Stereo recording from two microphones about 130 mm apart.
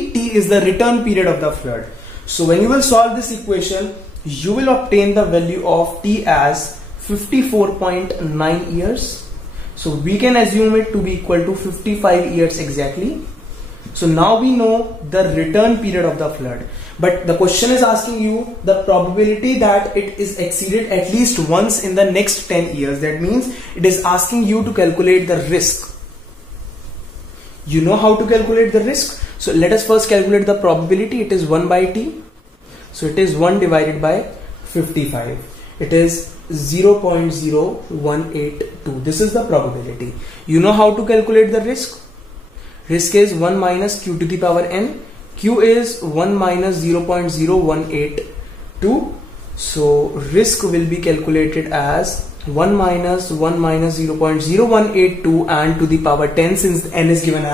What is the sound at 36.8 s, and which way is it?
Speech, 30° left (ahead or behind).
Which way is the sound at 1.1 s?
15° left (ahead or behind).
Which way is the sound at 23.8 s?
15° left (ahead or behind).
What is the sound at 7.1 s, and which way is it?
Speech, 10° right (ahead or behind).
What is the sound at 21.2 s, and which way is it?
A man's voice, 15° left (ahead or behind).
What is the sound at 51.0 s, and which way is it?
Speech, 10° left (ahead or behind).